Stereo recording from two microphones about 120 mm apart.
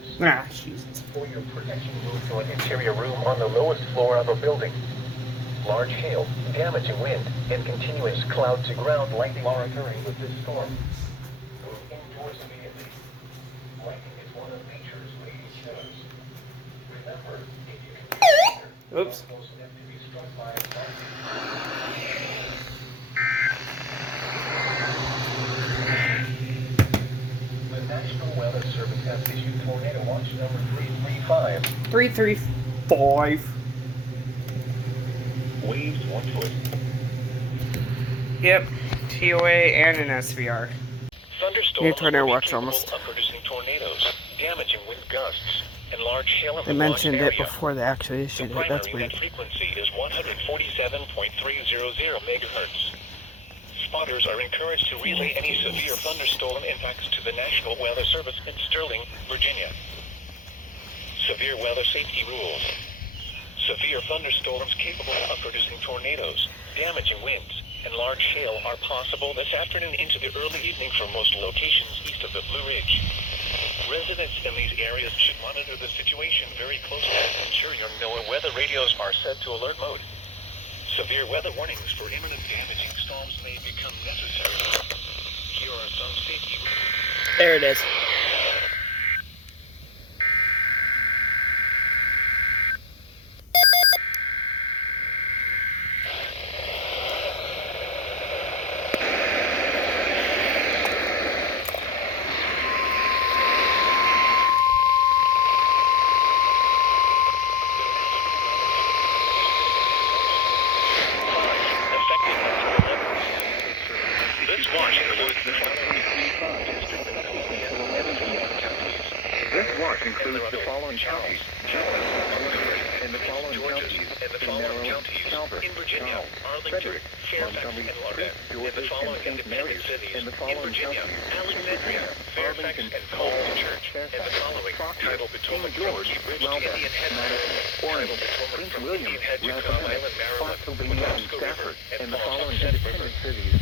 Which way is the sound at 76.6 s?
90° left.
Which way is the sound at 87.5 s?
30° left (ahead or behind).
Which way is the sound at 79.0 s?
30° left (ahead or behind).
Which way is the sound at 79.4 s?
55° left (ahead or behind).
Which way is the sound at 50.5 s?
60° left (ahead or behind).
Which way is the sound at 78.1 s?
Centre (ahead or behind).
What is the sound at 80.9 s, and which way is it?
Speech, 75° left (ahead or behind).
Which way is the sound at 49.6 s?
75° left (ahead or behind).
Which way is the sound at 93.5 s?
50° left (ahead or behind).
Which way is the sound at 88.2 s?
70° left (ahead or behind).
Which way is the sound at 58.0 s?
50° left (ahead or behind).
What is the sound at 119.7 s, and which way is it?
Speech, 20° left (ahead or behind).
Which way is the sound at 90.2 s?
40° left (ahead or behind).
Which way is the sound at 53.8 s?
80° left.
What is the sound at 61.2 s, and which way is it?
Speech, 90° left.